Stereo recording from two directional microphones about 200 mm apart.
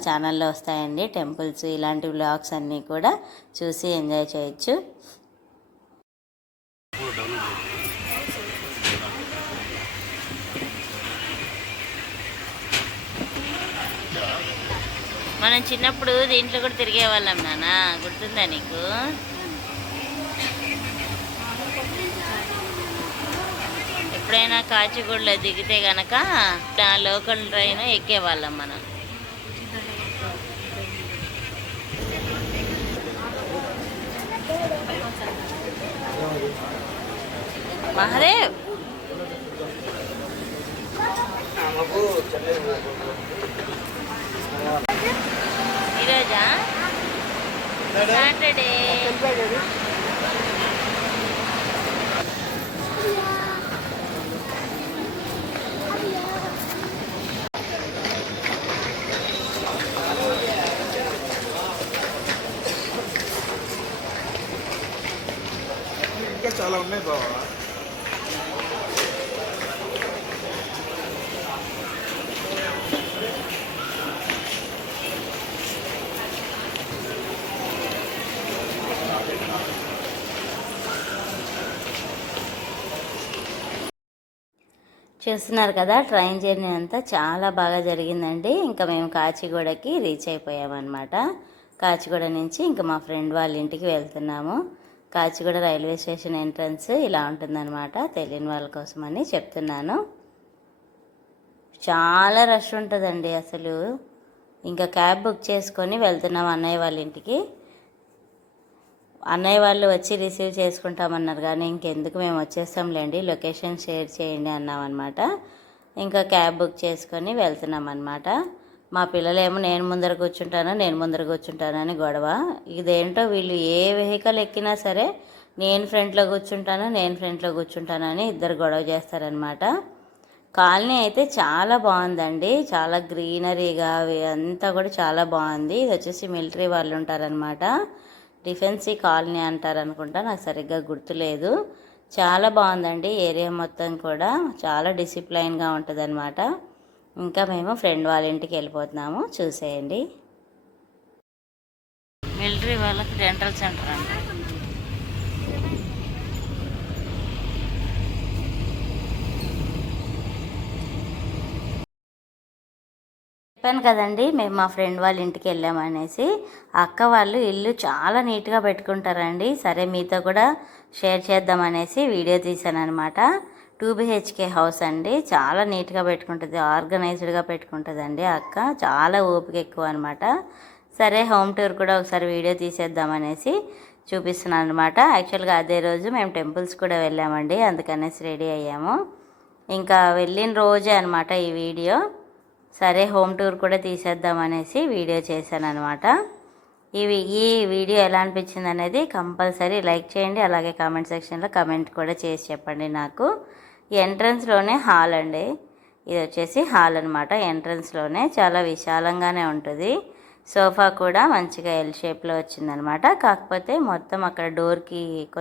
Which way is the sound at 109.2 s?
20° left (ahead or behind).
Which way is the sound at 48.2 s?
10° left (ahead or behind).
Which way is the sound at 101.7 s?
10° left (ahead or behind).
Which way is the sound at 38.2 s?
10° left (ahead or behind).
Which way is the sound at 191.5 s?
5° left (ahead or behind).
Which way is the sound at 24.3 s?
Centre (ahead or behind).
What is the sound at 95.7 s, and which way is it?
A woman's voice, 15° left (ahead or behind).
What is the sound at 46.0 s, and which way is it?
Speech, 10° left (ahead or behind).